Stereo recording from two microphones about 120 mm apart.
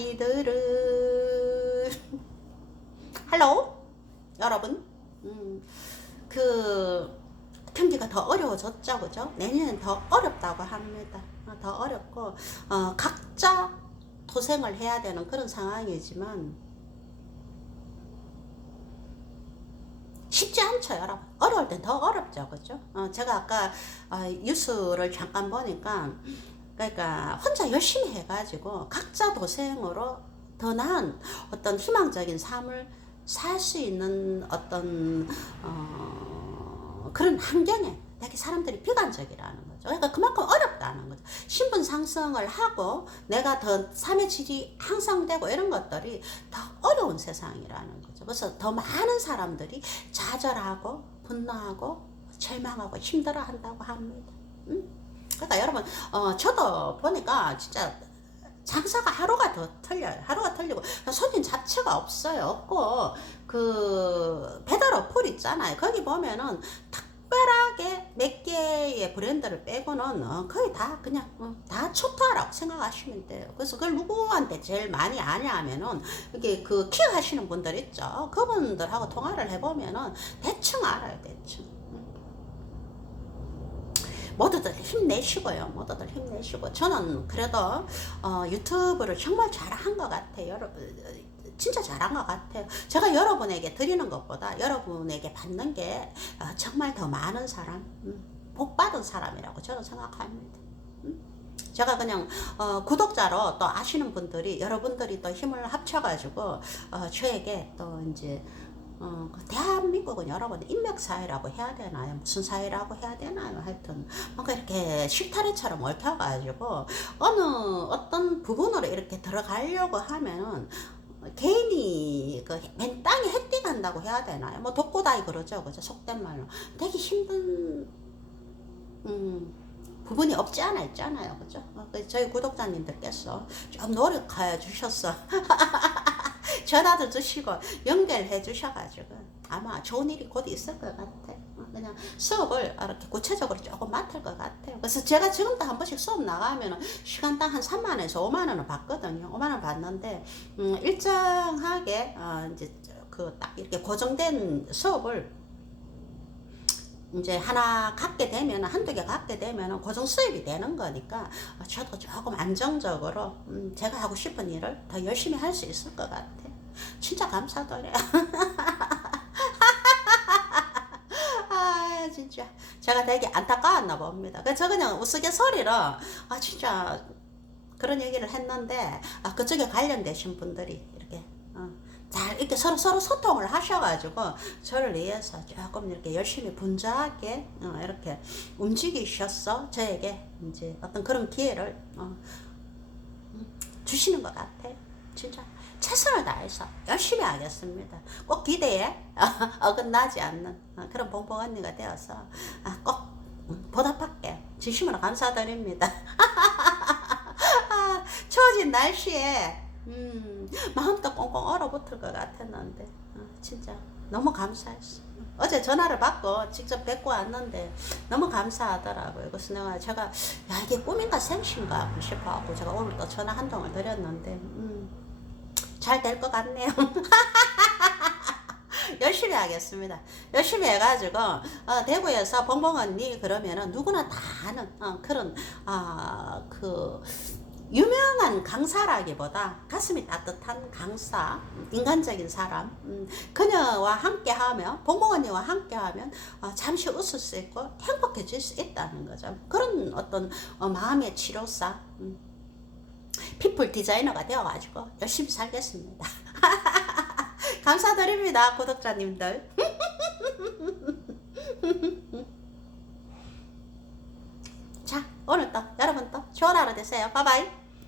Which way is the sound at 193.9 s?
25° left (ahead or behind).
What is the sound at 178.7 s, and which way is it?
A woman's voice, 25° left (ahead or behind).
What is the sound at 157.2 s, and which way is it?
A woman's voice, 25° left (ahead or behind).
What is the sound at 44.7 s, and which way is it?
A woman's voice, 25° left (ahead or behind).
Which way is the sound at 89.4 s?
25° left (ahead or behind).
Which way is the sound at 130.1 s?
30° left (ahead or behind).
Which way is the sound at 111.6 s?
25° left (ahead or behind).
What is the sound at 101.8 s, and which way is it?
A woman's voice, 25° left (ahead or behind).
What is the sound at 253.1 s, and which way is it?
A woman's voice, 25° left (ahead or behind).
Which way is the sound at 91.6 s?
25° left (ahead or behind).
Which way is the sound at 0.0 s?
25° left (ahead or behind).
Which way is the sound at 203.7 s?
20° left (ahead or behind).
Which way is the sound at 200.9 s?
20° left (ahead or behind).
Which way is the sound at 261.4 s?
30° left (ahead or behind).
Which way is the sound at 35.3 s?
30° left (ahead or behind).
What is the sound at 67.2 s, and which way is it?
Speech, 25° left (ahead or behind).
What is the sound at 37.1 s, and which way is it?
A woman's voice, 30° left (ahead or behind).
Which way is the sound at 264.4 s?
25° left (ahead or behind).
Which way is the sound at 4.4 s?
30° left (ahead or behind).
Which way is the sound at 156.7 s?
20° left (ahead or behind).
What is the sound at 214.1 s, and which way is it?
A woman's voice, 20° left (ahead or behind).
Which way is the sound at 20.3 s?
25° left (ahead or behind).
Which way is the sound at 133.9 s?
25° left (ahead or behind).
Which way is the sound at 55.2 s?
30° left (ahead or behind).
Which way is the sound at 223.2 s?
25° left (ahead or behind).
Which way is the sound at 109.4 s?
25° left (ahead or behind).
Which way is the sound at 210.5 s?
25° left (ahead or behind).